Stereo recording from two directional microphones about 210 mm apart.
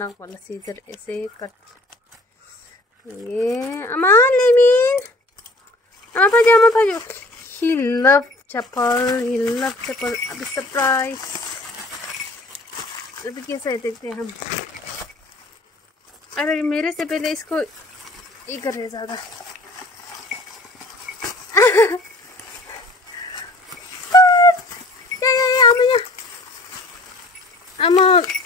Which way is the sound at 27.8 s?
25° left (ahead or behind).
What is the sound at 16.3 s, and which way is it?
Speech, 5° left (ahead or behind).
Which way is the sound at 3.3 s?
Centre (ahead or behind).